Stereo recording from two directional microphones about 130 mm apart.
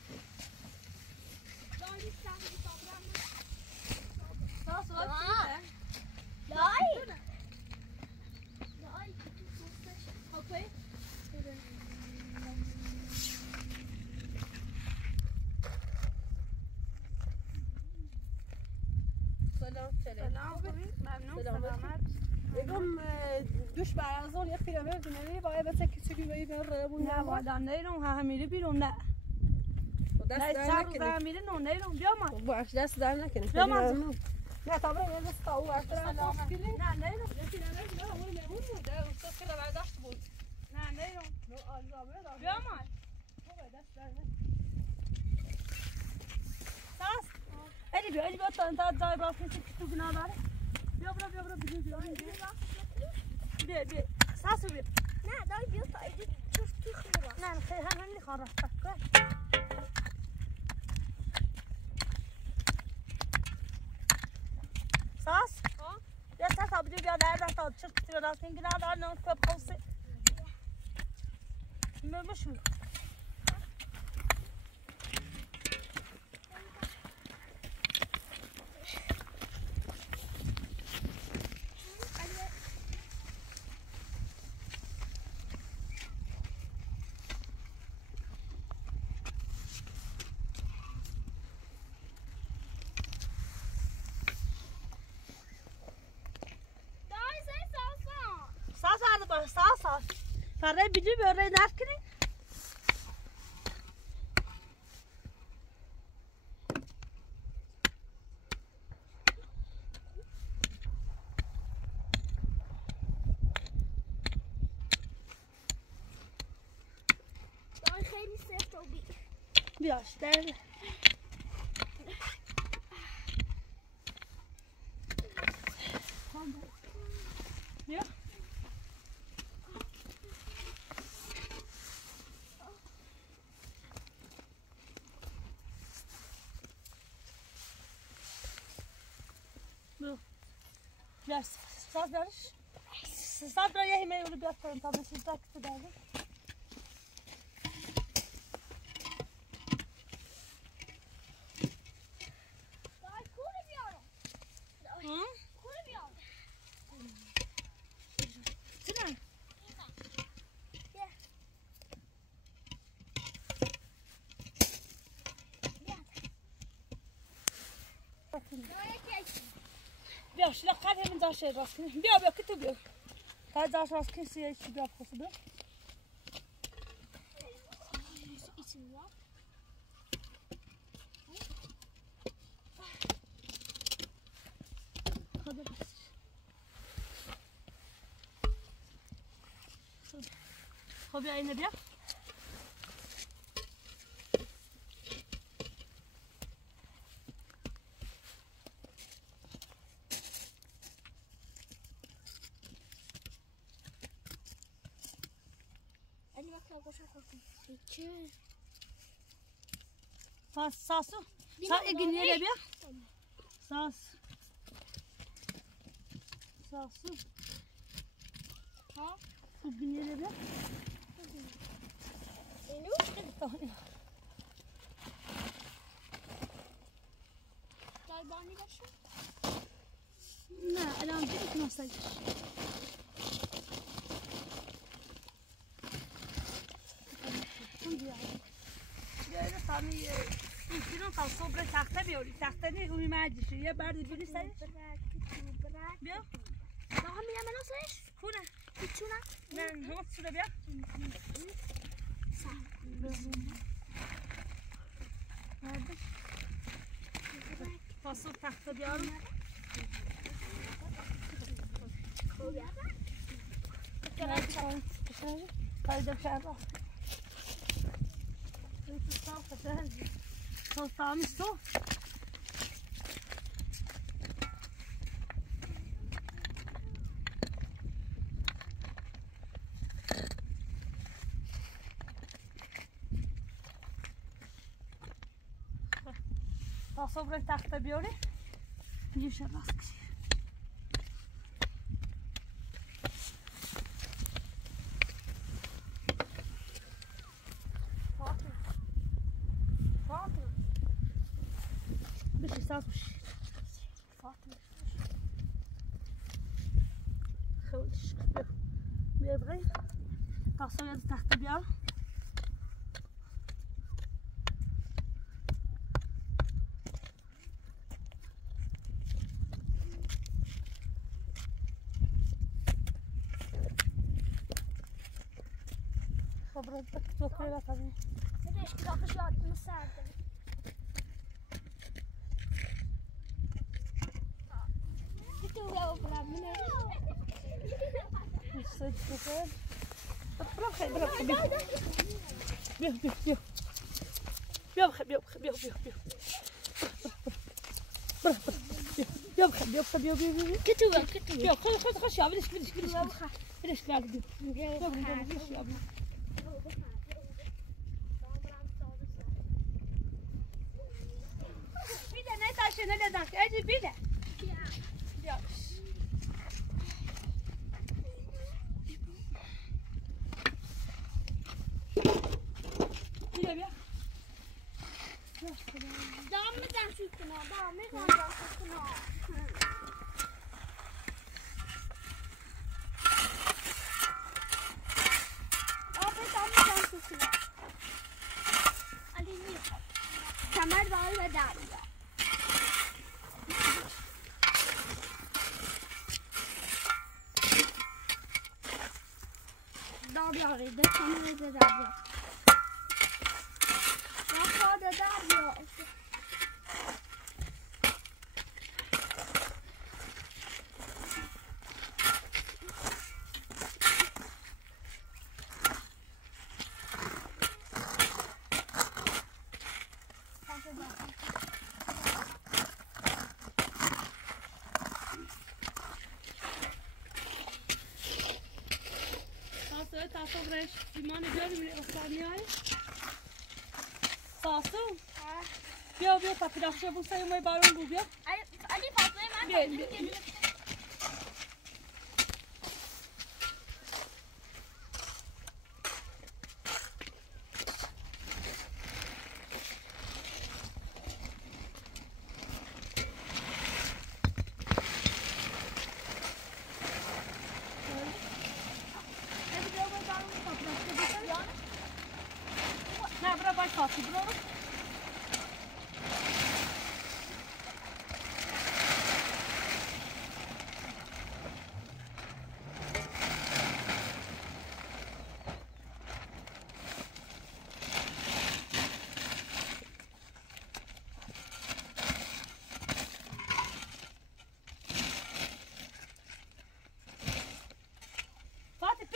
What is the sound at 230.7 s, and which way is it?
Speech, 40° right (ahead or behind).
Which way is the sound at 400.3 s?
65° right (ahead or behind).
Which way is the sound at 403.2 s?
10° right (ahead or behind).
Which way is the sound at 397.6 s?
25° right (ahead or behind).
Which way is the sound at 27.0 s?
30° right (ahead or behind).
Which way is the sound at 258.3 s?
15° right (ahead or behind).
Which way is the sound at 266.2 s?
15° right (ahead or behind).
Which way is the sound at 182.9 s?
55° right (ahead or behind).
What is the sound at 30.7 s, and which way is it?
Speech, 30° right (ahead or behind).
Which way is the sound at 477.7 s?
45° right (ahead or behind).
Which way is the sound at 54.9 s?
5° left (ahead or behind).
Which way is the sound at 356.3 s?
50° left (ahead or behind).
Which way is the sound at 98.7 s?
45° right (ahead or behind).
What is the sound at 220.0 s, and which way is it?
Speech, 60° left (ahead or behind).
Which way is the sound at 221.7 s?
60° left (ahead or behind).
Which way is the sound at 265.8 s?
30° right (ahead or behind).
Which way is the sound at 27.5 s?
15° right (ahead or behind).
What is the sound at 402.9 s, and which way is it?
Music, 30° right (ahead or behind).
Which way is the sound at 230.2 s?
90° right.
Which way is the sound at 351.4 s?
45° left (ahead or behind).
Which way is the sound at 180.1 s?
50° right (ahead or behind).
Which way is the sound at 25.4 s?
45° left (ahead or behind).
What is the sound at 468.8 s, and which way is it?
Pigeon, 10° right (ahead or behind).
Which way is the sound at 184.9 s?
45° right (ahead or behind).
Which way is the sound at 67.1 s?
5° left (ahead or behind).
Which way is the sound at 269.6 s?
15° left (ahead or behind).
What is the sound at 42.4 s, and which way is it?
Speech, 15° left (ahead or behind).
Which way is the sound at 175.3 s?
35° right (ahead or behind).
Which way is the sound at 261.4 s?
25° right (ahead or behind).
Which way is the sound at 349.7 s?
70° left (ahead or behind).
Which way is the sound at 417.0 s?
5° left (ahead or behind).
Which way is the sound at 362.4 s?
10° right (ahead or behind).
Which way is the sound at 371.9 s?
65° right (ahead or behind).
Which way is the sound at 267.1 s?
55° right (ahead or behind).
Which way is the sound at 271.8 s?
90° right.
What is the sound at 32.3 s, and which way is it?
Speech, 30° left (ahead or behind).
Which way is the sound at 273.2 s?
25° left (ahead or behind).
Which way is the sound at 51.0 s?
5° left (ahead or behind).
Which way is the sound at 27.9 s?
30° right (ahead or behind).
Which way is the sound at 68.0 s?
25° left (ahead or behind).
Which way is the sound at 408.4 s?
40° right (ahead or behind).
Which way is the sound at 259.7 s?
Centre (ahead or behind).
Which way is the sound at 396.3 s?
15° right (ahead or behind).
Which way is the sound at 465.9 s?
30° right (ahead or behind).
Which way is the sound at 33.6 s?
20° left (ahead or behind).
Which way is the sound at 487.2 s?
50° right (ahead or behind).